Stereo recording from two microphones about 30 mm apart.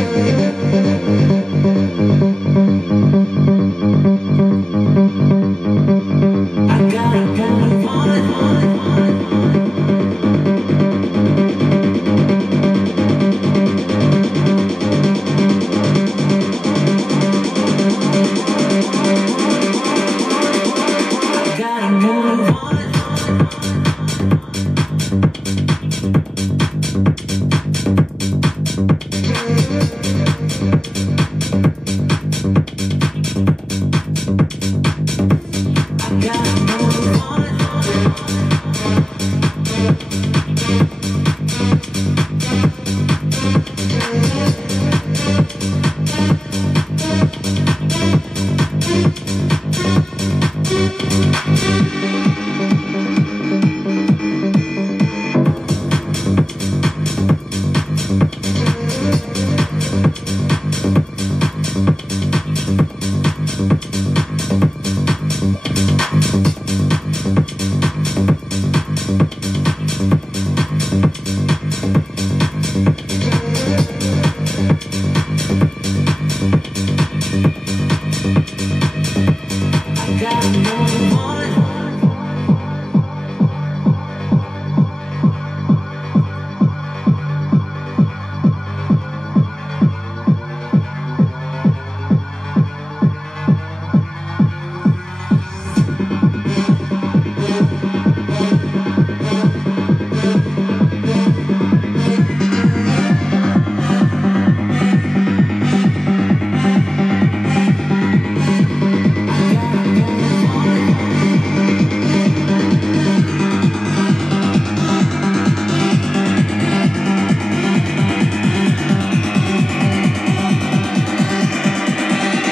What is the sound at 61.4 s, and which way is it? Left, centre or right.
Music, centre.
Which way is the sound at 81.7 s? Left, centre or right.
Centre.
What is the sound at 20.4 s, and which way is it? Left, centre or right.
Music, centre.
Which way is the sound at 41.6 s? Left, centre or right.
Centre.